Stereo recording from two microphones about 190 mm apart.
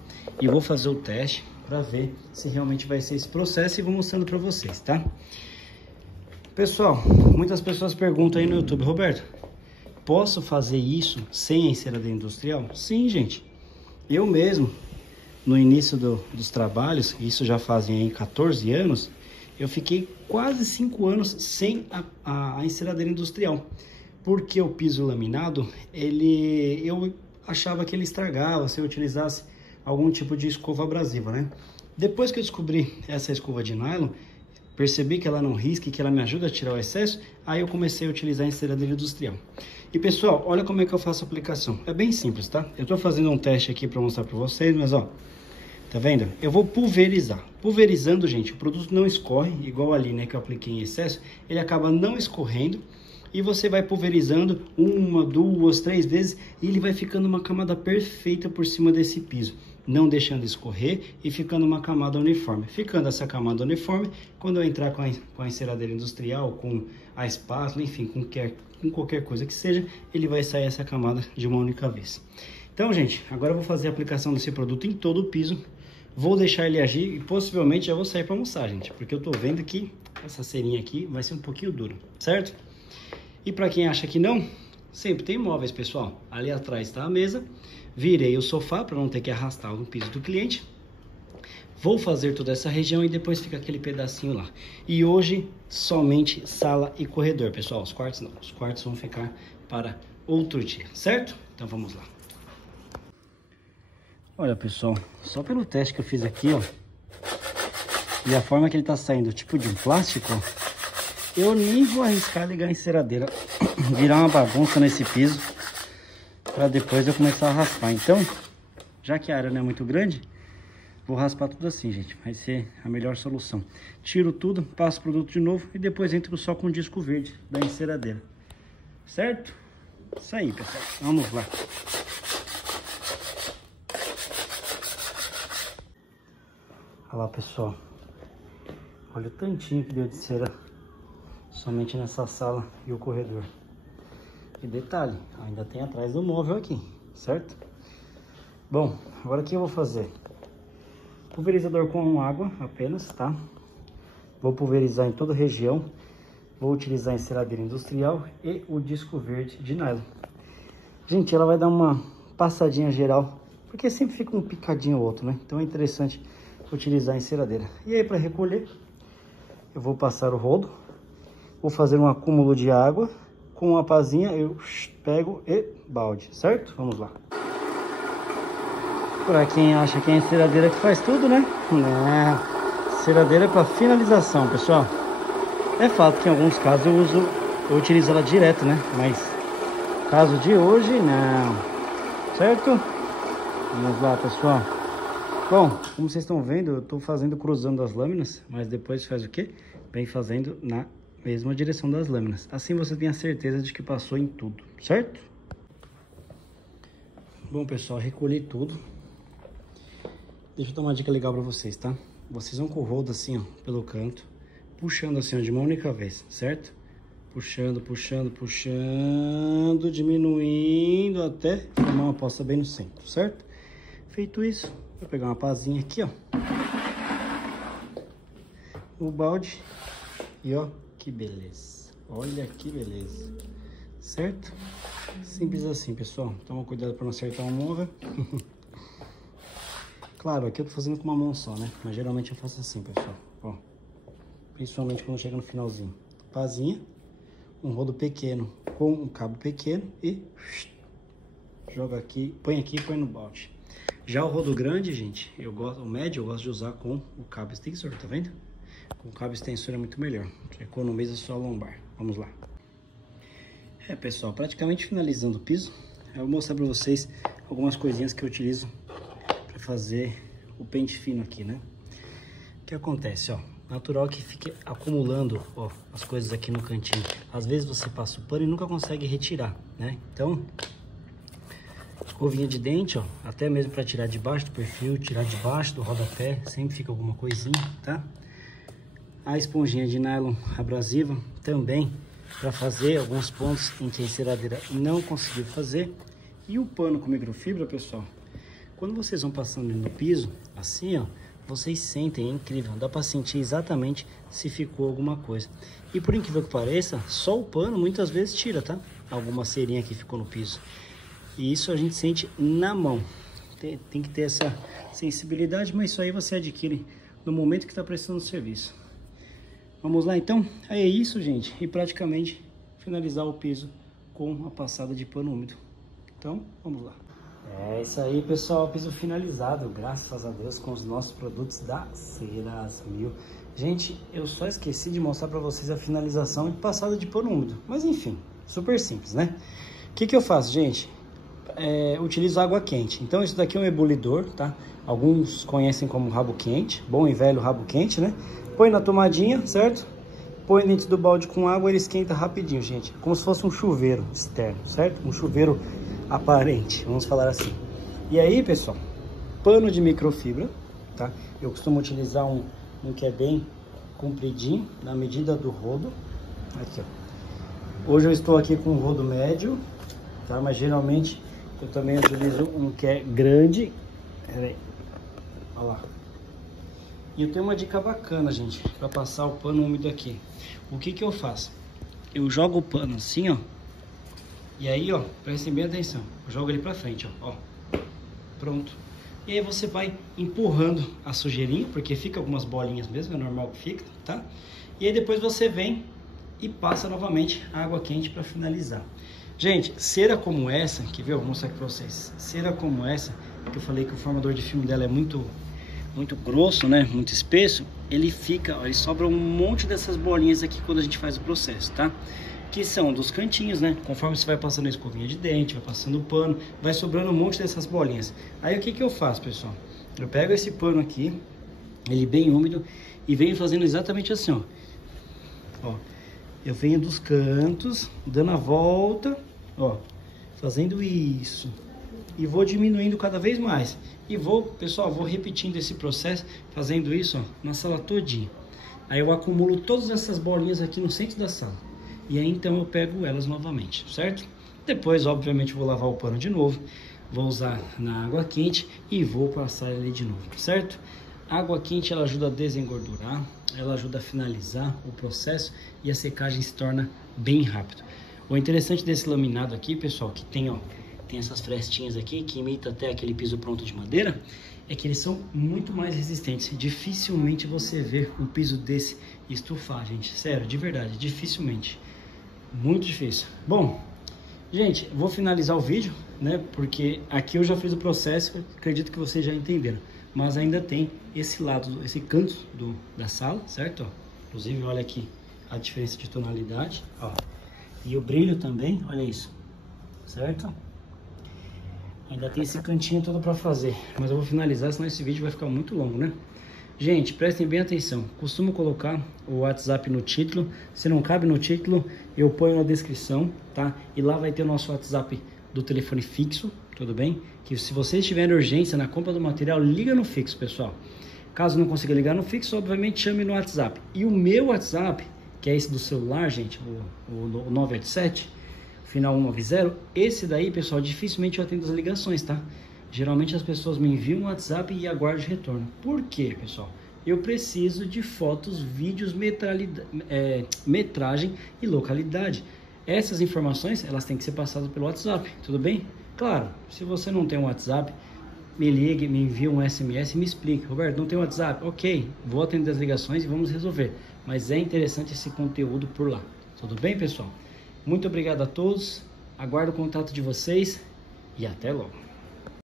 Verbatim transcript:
E eu vou fazer o teste para ver se realmente vai ser esse processo e vou mostrando para vocês, tá? Pessoal, muitas pessoas perguntam aí no YouTube, Roberto, posso fazer isso sem a enceradeira industrial? Sim, gente. Eu mesmo, no início do, dos trabalhos, isso já fazem aí quatorze anos, eu fiquei quase cinco anos sem a, a, a enceradeira industrial. Porque o piso laminado, ele, eu achava que ele estragava se eu utilizasse algum tipo de escova abrasiva, né? Depois que eu descobri essa escova de nylon, percebi que ela não risca e que ela me ajuda a tirar o excesso, aí eu comecei a utilizar a enceradeira industrial. E pessoal, olha como é que eu faço a aplicação. É bem simples, tá? Eu tô fazendo um teste aqui para mostrar para vocês, mas ó, tá vendo? Eu vou pulverizar. Pulverizando, gente, o produto não escorre, igual ali, né, que eu apliquei em excesso, ele acaba não escorrendo. E você vai pulverizando uma, duas, três vezes e ele vai ficando uma camada perfeita por cima desse piso, não deixando escorrer e ficando uma camada uniforme. Ficando essa camada uniforme, quando eu entrar com a, com a enceradeira industrial, com a espátula, enfim, com, quer, com qualquer coisa que seja, ele vai sair essa camada de uma única vez. Então, gente, agora eu vou fazer a aplicação desse produto em todo o piso. Vou deixar ele agir e possivelmente já vou sair para almoçar, gente, porque eu tô vendo que essa cerinha aqui vai ser um pouquinho dura, certo? E para quem acha que não, sempre tem móveis, pessoal. Ali atrás está a mesa. Virei o sofá para não ter que arrastar no piso do cliente. Vou fazer toda essa região e depois fica aquele pedacinho lá. E hoje, somente sala e corredor, pessoal. Os quartos não. Os quartos vão ficar para outro dia, certo? Então vamos lá. Olha, pessoal, só pelo teste que eu fiz aqui, ó, e a forma que ele tá saindo, tipo de um plástico, ó, eu nem vou arriscar ligar a enceradeira, virar uma bagunça nesse piso, para depois eu começar a raspar. Então, já que a área não é muito grande, vou raspar tudo assim, gente. Vai ser a melhor solução. Tiro tudo, passo o produto de novo e depois entro só com o disco verde da enceradeira. Certo? Isso aí, pessoal. Vamos lá. Olha lá, pessoal. Olha o tantinho que deu de cera somente nessa sala e o corredor. E detalhe, ainda tem atrás do móvel aqui, certo? Bom, agora o que eu vou fazer? Pulverizador com água apenas, tá? Vou pulverizar em toda a região. Vou utilizar a enceradeira industrial e o disco verde de nylon. Gente, ela vai dar uma passadinha geral, porque sempre fica um picadinho ou outro, né? Então é interessante utilizar a enceradeira. E aí, para recolher, eu vou passar o rodo. Vou fazer um acúmulo de água, com uma pazinha eu pego e balde, certo? Vamos lá. Para quem acha que é a enceradeira que faz tudo, né? Não, enceradeira é para finalização, pessoal. É fato que em alguns casos eu uso, eu utilizo ela direto, né? Mas caso de hoje, não. Certo? Vamos lá, pessoal. Bom, como vocês estão vendo, eu estou fazendo cruzando as lâminas, mas depois faz o quê? Vem fazendo na mesma direção das lâminas. Assim você tem a certeza de que passou em tudo, certo? Bom, pessoal, recolhi tudo. Deixa eu dar uma dica legal para vocês, tá? Vocês vão com o rodo assim, ó, pelo canto, puxando assim, ó, de uma única vez, certo? Puxando, puxando, puxando, diminuindo até formar uma poça bem no centro, certo? Feito isso, vou pegar uma pazinha aqui, ó, o balde e ó, que beleza, olha que beleza, certo? Simples assim, pessoal. Toma cuidado para não acertar o móvel. Claro, aqui eu tô fazendo com uma mão só, né? Mas geralmente eu faço assim, pessoal, ó. Principalmente quando chega no finalzinho. Pazinha, um rodo pequeno com um cabo pequeno e joga aqui, põe aqui e põe no balde. Já o rodo grande, gente, eu gosto, o médio eu gosto de usar com o cabo extensor, tá vendo? Com o cabo extensor é muito melhor, economiza sua lombar. Vamos lá. É, pessoal, praticamente finalizando o piso, eu vou mostrar para vocês algumas coisinhas que eu utilizo para fazer o pente fino aqui, né? O que acontece, ó, natural que fique acumulando, ó, as coisas aqui no cantinho. Às vezes você passa o pano e nunca consegue retirar, né? Então, escovinha de dente, ó, até mesmo para tirar debaixo do perfil, tirar debaixo do rodapé, sempre fica alguma coisinha, tá? A esponjinha de nylon abrasiva também para fazer alguns pontos em que a enceradeira não conseguiu fazer. E o pano com microfibra, pessoal, quando vocês vão passando no piso, assim, ó, vocês sentem, é incrível, dá para sentir exatamente se ficou alguma coisa. E por incrível que pareça, só o pano muitas vezes tira, tá? Alguma cerinha que ficou no piso. E isso a gente sente na mão. Tem, tem que ter essa sensibilidade, mas isso aí você adquire no momento que está prestando o serviço. Vamos lá então? Aí é isso, gente. E praticamente finalizar o piso com a passada de pano úmido. Então, vamos lá. É isso aí, pessoal, piso finalizado, graças a Deus, com os nossos produtos da Cerazmil. Gente, eu só esqueci de mostrar para vocês a finalização e passada de pano úmido, mas enfim, super simples, né? O que que eu faço, gente? É, utilizo água quente. Então isso daqui é um ebulidor, tá? Alguns conhecem como rabo quente, bom e velho rabo quente, né? Põe na tomadinha, certo? Põe dentro do balde com água, ele esquenta rapidinho, gente, como se fosse um chuveiro externo, certo? Um chuveiro aparente, vamos falar assim. E aí, pessoal, pano de microfibra, tá? Eu costumo utilizar um, um que é bem compridinho, na medida do rodo. Aqui, ó. Hoje eu estou aqui com um rodo médio, tá? Mas geralmente eu também utilizo um que é grande. Pera aí. Olha lá. E eu tenho uma dica bacana, gente, para passar o pano úmido aqui. O que que eu faço? Eu jogo o pano assim, ó. E aí, ó, prestem bem atenção. Eu jogo ele pra frente, ó, ó. Pronto. E aí você vai empurrando a sujeirinha, porque fica algumas bolinhas mesmo, é normal que fica, tá? E aí depois você vem e passa novamente a água quente para finalizar. Gente, cera como essa, quer ver? Eu vou mostrar aqui pra vocês. Cera como essa, que eu falei que o formador de filme dela é muito, muito grosso, né? Muito espesso. Ele fica, ó, ele sobra um monte dessas bolinhas aqui quando a gente faz o processo, tá? Que são dos cantinhos, né? Conforme você vai passando a escovinha de dente, vai passando o pano, vai sobrando um monte dessas bolinhas. Aí o que que eu faço, pessoal? Eu pego esse pano aqui, ele bem úmido, e venho fazendo exatamente assim, ó. Ó, eu venho dos cantos, dando a volta, ó, fazendo isso. E vou diminuindo cada vez mais. E vou, pessoal, vou repetindo esse processo, fazendo isso, ó, na sala todinha. Aí eu acumulo todas essas bolinhas aqui no centro da sala. E aí então eu pego elas novamente, certo? Depois, obviamente, vou lavar o pano de novo. Vou usar na água quente e vou passar ele de novo, certo? A água quente, ela ajuda a desengordurar, ela ajuda a finalizar o processo e a secagem se torna bem rápido. O interessante desse laminado aqui, pessoal, que tem, ó, tem essas frestinhas aqui, que imita até aquele piso pronto de madeira, é que eles são muito mais resistentes. Dificilmente você vê um piso desse estufar, gente. Sério, de verdade, dificilmente. Muito difícil. Bom, gente, vou finalizar o vídeo, né? Porque aqui eu já fiz o processo, acredito que vocês já entenderam. Mas ainda tem esse lado, esse canto do, da sala, certo? Ó, inclusive, olha aqui a diferença de tonalidade, ó. E o brilho também, olha isso, certo? Ainda tem esse cantinho todo para fazer, mas eu vou finalizar, senão esse vídeo vai ficar muito longo, né? Gente, prestem bem atenção. Costumo colocar o WhatsApp no título. Se não cabe no título, eu ponho na descrição, tá? E lá vai ter o nosso WhatsApp do telefone fixo, tudo bem? Que se vocês tiverem urgência na compra do material, liga no fixo, pessoal. Caso não consiga ligar no fixo, obviamente chame no WhatsApp. E o meu WhatsApp, que é esse do celular, gente, o, o, o nove oito sete, final um nove zero, esse daí, pessoal, dificilmente eu atendo as ligações, tá? Geralmente as pessoas me enviam um WhatsApp e aguardam de retorno. Por quê, pessoal? Eu preciso de fotos, vídeos, é, metragem e localidade. Essas informações, elas têm que ser passadas pelo WhatsApp, tudo bem? Claro, se você não tem um WhatsApp, me ligue, me envie um S M S e me explique. Roberto, não tem WhatsApp? Ok, vou atender as ligações e vamos resolver. Mas é interessante esse conteúdo por lá. Tudo bem, pessoal? Muito obrigado a todos. Aguardo o contato de vocês e até logo.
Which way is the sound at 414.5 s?
10° left (ahead or behind).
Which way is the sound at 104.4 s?
20° right (ahead or behind).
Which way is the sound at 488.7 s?
Centre (ahead or behind).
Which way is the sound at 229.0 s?
5° right (ahead or behind).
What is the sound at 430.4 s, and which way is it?
A man's voice, 10° left (ahead or behind).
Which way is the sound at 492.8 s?
5° left (ahead or behind).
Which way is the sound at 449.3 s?
15° left (ahead or behind).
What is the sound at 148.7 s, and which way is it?
Speech, 15° left (ahead or behind).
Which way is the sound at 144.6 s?
15° left (ahead or behind).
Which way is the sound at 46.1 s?
10° left (ahead or behind).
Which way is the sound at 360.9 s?
10° left (ahead or behind).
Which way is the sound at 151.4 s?
Centre (ahead or behind).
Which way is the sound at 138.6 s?
Centre (ahead or behind).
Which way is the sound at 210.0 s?
30° right (ahead or behind).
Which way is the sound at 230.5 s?
10° right (ahead or behind).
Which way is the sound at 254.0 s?
5° right (ahead or behind).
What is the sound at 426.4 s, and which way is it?
Speech, 10° left (ahead or behind).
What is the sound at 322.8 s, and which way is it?
Speech, 10° right (ahead or behind).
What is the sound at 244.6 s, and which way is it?
Speech, 10° right (ahead or behind).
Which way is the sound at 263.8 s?
10° right (ahead or behind).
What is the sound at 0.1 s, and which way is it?
Speech, 15° left (ahead or behind).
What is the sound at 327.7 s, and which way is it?
A man's voice, 10° left (ahead or behind).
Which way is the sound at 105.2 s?
5° right (ahead or behind).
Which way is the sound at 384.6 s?
Centre (ahead or behind).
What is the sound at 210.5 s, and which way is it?
Speech, 30° right (ahead or behind).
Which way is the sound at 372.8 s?
10° left (ahead or behind).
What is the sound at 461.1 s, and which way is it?
Speech, 5° left (ahead or behind).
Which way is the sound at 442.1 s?
10° left (ahead or behind).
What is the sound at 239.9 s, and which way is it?
Speech, 10° right (ahead or behind).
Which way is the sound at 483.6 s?
5° left (ahead or behind).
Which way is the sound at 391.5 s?
5° left (ahead or behind).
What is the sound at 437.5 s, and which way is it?
A man's voice, 10° left (ahead or behind).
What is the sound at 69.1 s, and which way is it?
Speech, 10° left (ahead or behind).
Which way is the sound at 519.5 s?
5° left (ahead or behind).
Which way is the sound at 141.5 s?
5° left (ahead or behind).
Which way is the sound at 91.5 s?
Centre (ahead or behind).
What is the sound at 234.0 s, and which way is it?
Speech, 5° right (ahead or behind).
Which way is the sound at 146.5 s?
20° left (ahead or behind).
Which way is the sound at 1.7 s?
20° left (ahead or behind).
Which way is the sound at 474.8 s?
15° left (ahead or behind).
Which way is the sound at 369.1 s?
20° left (ahead or behind).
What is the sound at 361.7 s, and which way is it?
Speech, 20° left (ahead or behind).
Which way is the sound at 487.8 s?
30° right (ahead or behind).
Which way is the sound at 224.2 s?
5° right (ahead or behind).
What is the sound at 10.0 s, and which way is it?
Speech, 10° right (ahead or behind).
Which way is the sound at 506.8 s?
5° left (ahead or behind).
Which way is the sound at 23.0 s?
5° left (ahead or behind).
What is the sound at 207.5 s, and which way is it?
Speech, 5° right (ahead or behind).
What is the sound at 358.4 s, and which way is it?
Speech, 15° left (ahead or behind).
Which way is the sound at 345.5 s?
15° left (ahead or behind).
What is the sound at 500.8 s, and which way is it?
Speech, 10° left (ahead or behind).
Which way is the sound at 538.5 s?
5° left (ahead or behind).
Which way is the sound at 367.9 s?
25° left (ahead or behind).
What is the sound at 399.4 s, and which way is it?
Speech, centre (ahead or behind).